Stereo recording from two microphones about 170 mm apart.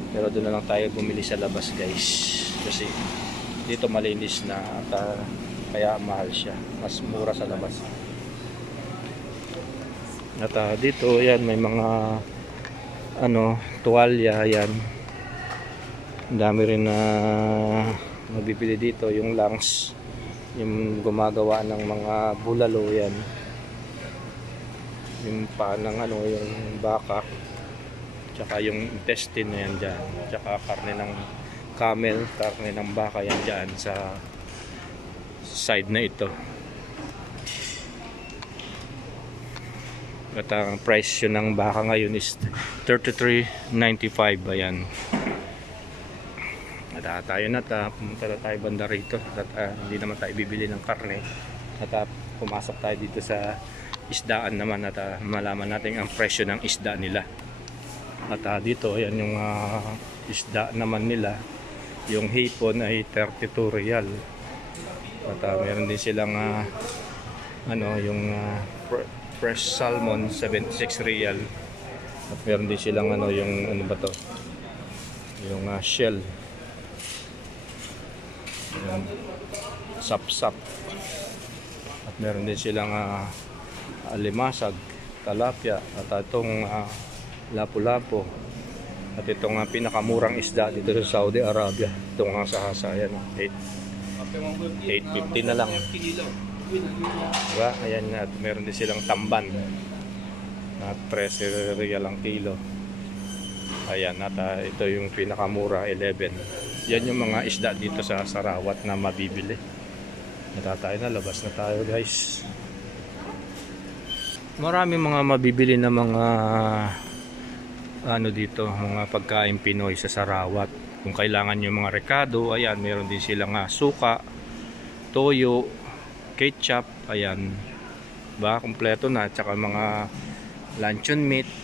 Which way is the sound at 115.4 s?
25° right (ahead or behind).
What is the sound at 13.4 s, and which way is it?
Speech, 5° right (ahead or behind).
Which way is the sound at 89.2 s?
10° right (ahead or behind).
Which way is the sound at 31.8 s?
5° left (ahead or behind).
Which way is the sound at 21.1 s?
5° right (ahead or behind).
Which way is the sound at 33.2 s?
Centre (ahead or behind).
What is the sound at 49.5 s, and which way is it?
Speech, 5° right (ahead or behind).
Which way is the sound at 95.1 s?
30° right (ahead or behind).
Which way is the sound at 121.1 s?
Centre (ahead or behind).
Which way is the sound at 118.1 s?
15° right (ahead or behind).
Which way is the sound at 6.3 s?
5° right (ahead or behind).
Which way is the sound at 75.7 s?
10° right (ahead or behind).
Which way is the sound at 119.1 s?
30° right (ahead or behind).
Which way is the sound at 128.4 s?
5° right (ahead or behind).